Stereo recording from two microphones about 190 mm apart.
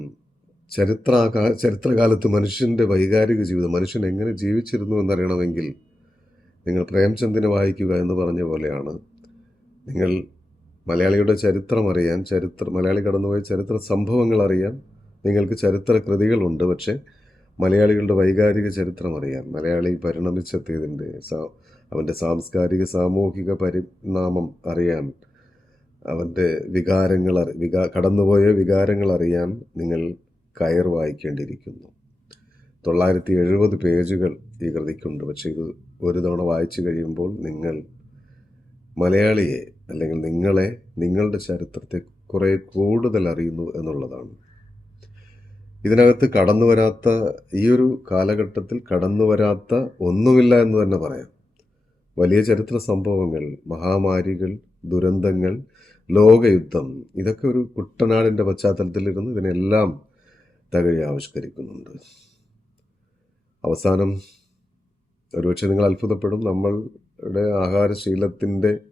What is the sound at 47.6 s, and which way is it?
Speech, 5° right (ahead or behind).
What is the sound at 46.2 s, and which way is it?
Speech, 60° right (ahead or behind).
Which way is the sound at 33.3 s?
55° right (ahead or behind).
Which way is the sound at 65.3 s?
Centre (ahead or behind).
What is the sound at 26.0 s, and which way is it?
Speech, centre (ahead or behind).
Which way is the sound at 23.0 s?
Centre (ahead or behind).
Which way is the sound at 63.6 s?
Centre (ahead or behind).